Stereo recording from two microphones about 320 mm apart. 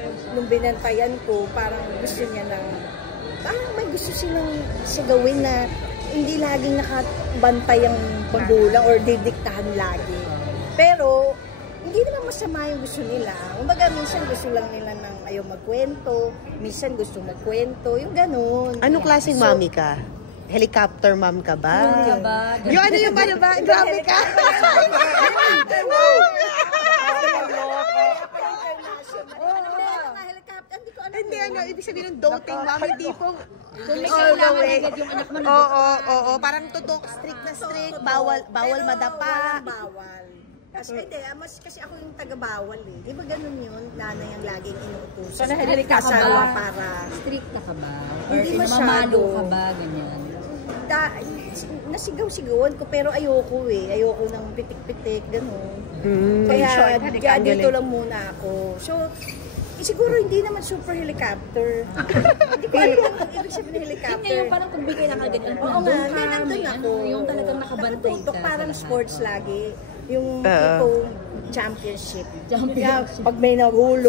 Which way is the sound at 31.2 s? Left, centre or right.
Left.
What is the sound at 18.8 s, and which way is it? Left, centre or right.
Speech, left.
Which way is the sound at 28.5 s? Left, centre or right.
Left.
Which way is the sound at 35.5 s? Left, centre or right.
Left.